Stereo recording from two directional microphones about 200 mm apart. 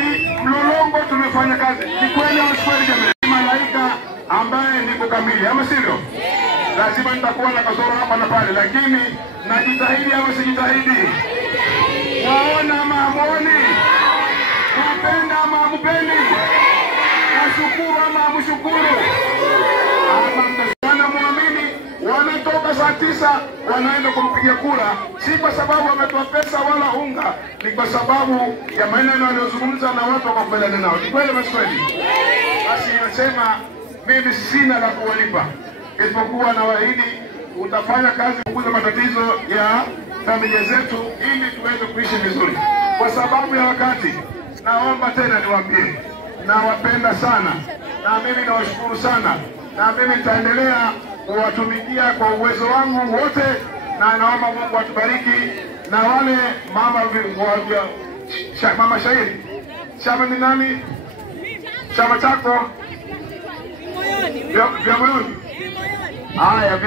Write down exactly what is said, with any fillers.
Mlolongo tumefanya kazi. Ni kweli au si kweli jamani? Malaika ambaye niko kamili, ama sio? Lazima nitakuwa na kasoro hapa na pale, lakini najitahidi au sijitahidi? Waona maamoni? Napenda ama mpendi? Nashukuru ama mshukuru? Ama mtasana muamini, wanatoka saa tisa wanaenda kumpigia kura, si kwa sababu wametoa pesa wala unga, ni kwa sababu ya maneno aliyozungumza na watu wakakubaliana nao. Ni kweli ama si kweli? Basi nasema mimi sina la kuwalipa, isipokuwa na waahidi utafanya kazi kukuza matatizo ya familia zetu ili tuweze kuishi vizuri. Kwa sababu ya wakati, naomba tena niwaambie, nawapenda sana, na mimi nawashukuru sana, na mimi nitaendelea kuwatumikia kwa uwezo wangu wote, na naomba Mungu atubariki. Na wale mama wa mama shairi, chama ni nani? Chama chako? Vya moyoni. Haya.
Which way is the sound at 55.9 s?
20° left (ahead or behind).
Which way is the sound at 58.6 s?
20° left (ahead or behind).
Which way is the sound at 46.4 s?
20° left (ahead or behind).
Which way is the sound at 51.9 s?
20° left (ahead or behind).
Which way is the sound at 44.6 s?
20° left (ahead or behind).